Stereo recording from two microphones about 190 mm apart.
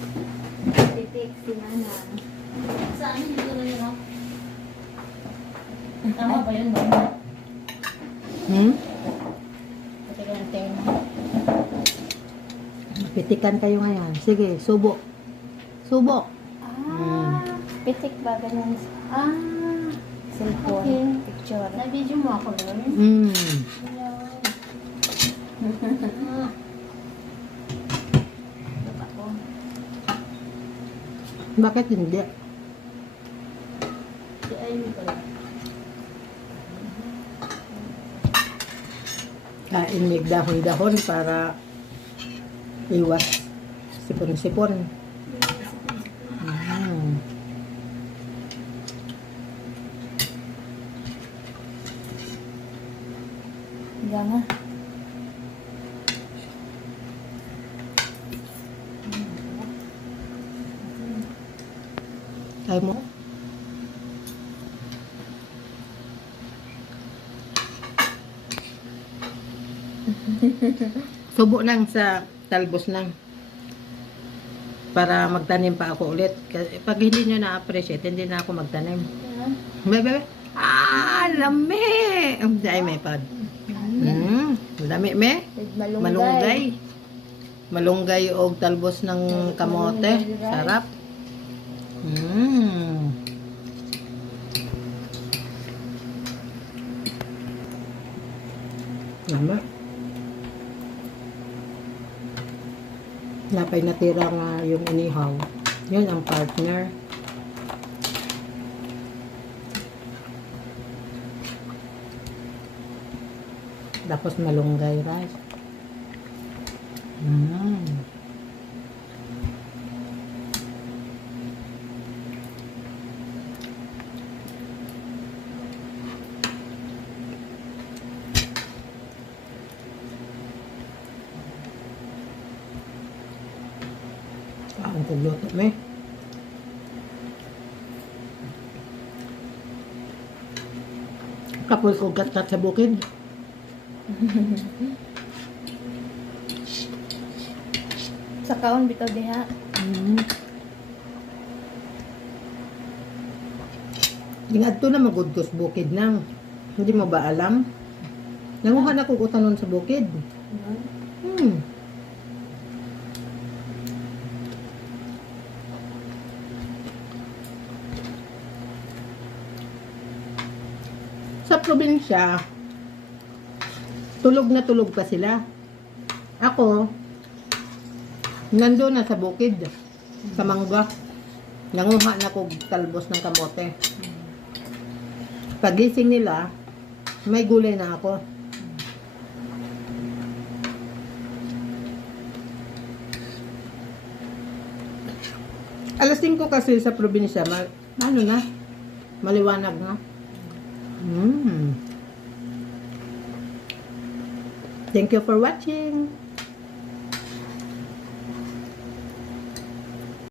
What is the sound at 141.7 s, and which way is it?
Speech, 30° right (ahead or behind).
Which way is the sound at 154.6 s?
25° right (ahead or behind).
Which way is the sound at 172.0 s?
25° right (ahead or behind).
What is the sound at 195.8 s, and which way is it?
Speech, 20° right (ahead or behind).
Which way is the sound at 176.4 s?
30° right (ahead or behind).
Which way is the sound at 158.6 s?
20° right (ahead or behind).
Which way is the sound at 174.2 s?
30° right (ahead or behind).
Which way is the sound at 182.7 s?
20° right (ahead or behind).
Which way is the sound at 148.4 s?
30° right (ahead or behind).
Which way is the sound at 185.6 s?
20° right (ahead or behind).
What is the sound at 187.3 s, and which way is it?
Speech, 20° right (ahead or behind).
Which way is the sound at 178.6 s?
20° right (ahead or behind).